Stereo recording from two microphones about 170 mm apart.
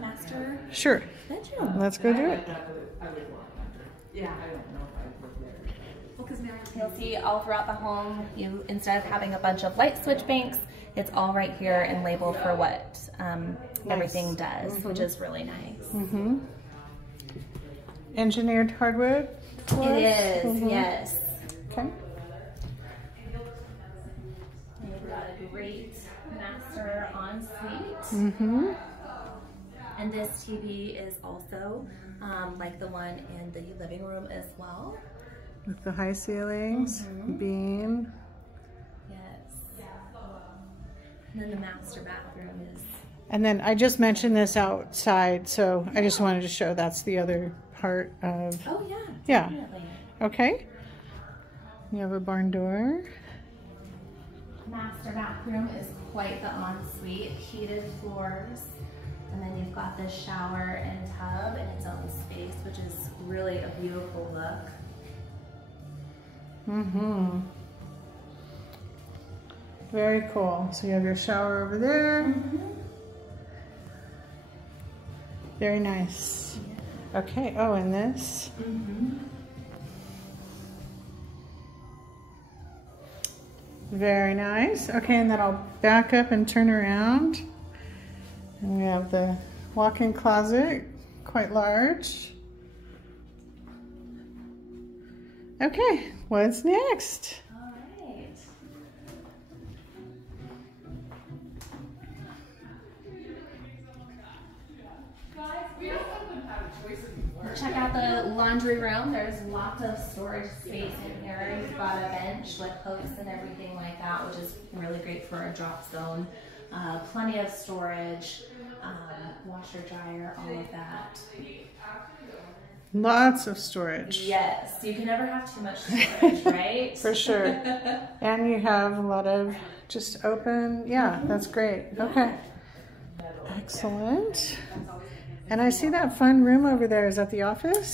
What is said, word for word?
Master? Sure. Bedroom. Let's go do it. Yeah. Well, because now you'll see all throughout the home, you instead of having a bunch of light switch banks, it's all right here and labeled for what um, nice. everything does, mm-hmm. which is really nice. Mm-hmm. Engineered hardwood? It is, mm-hmm. yes. Okay. You've got a great master ensuite. Mm-hmm. And this T V is also um, like the one in the living room as well. With the high ceilings, mm-hmm. beam. Yes. And then the master bathroom is. And then I just mentioned this outside, so I just wanted to show that's the other part of. Oh yeah, definitely. Yeah. Okay. You have a barn door. Master bathroom is quite the ensuite, heated floors. And then you've got this shower and tub in its own space, which is really a beautiful look. Mm-hmm. Very cool. So you have your shower over there. Mm-hmm. Very nice. Yeah. Okay. Oh, and this. Mm-hmm. Very nice. Okay, and then I'll back up and turn around. And we have the walk-in closet, quite large. Okay, what's next? All right. Check out the laundry room. There's lots of storage space in here. You've got a bench with hooks and everything like that, which is really great for a drop zone. Uh, plenty of storage, um, washer, dryer, all of that. Lots of storage. Yes, you can never have too much storage, right? For sure. And you have a lot of just open, yeah, mm-hmm. that's great. Yeah. Okay. Excellent. And I see that fun room over there. Is that the office?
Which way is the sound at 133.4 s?
15° left (ahead or behind).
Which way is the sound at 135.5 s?
5° left (ahead or behind).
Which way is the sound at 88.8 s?
25° left (ahead or behind).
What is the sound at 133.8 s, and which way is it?
A woman's voice, 10° left (ahead or behind).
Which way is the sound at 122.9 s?
Centre (ahead or behind).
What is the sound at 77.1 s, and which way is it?
A woman's voice, centre (ahead or behind).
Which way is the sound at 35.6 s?
15° left (ahead or behind).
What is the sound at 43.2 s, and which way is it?
A woman's voice, 10° left (ahead or behind).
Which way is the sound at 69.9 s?
15° right (ahead or behind).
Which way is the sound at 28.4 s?
5° left (ahead or behind).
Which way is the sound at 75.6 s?
15° right (ahead or behind).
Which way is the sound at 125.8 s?
5° left (ahead or behind).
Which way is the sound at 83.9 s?
10° right (ahead or behind).